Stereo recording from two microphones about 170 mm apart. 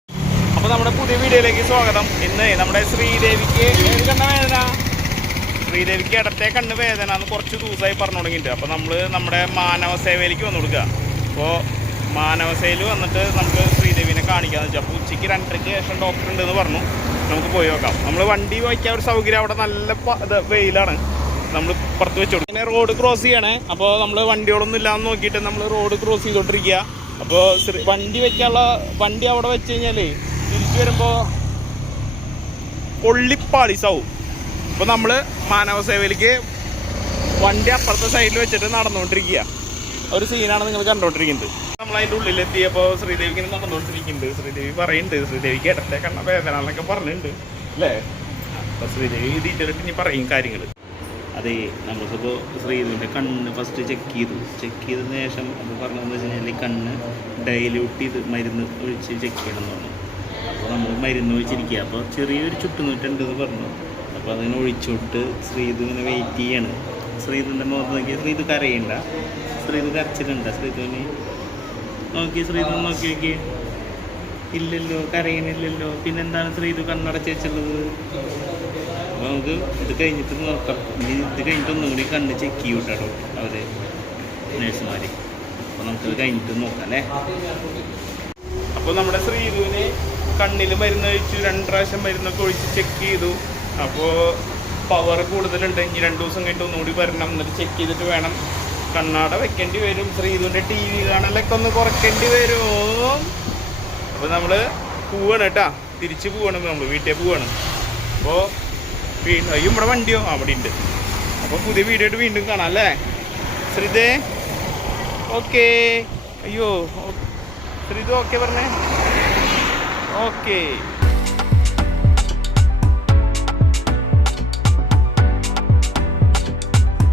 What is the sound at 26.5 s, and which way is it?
Speech, 15° right (ahead or behind).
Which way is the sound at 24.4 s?
20° right (ahead or behind).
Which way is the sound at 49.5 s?
Centre (ahead or behind).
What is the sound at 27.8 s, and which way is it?
Speech, 35° right (ahead or behind).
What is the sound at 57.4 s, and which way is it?
Speech, centre (ahead or behind).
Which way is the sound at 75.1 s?
5° left (ahead or behind).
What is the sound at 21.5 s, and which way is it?
Speech, centre (ahead or behind).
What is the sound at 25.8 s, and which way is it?
Speech, 35° right (ahead or behind).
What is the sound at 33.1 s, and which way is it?
Speech, 10° right (ahead or behind).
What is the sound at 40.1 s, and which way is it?
Speech, 35° right (ahead or behind).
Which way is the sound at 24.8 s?
5° right (ahead or behind).